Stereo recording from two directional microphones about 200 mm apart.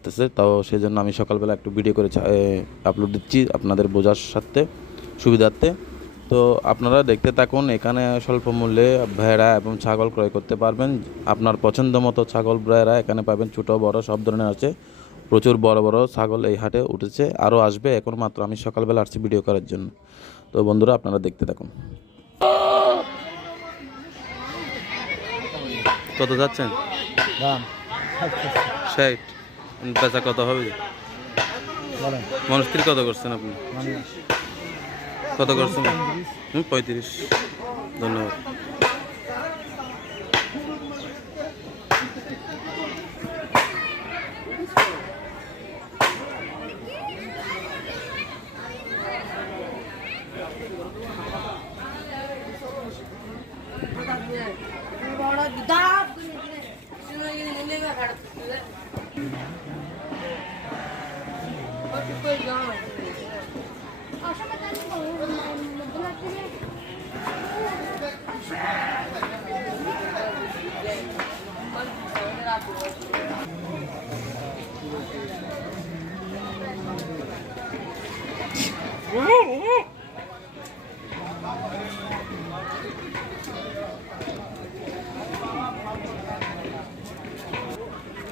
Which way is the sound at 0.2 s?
40° left (ahead or behind).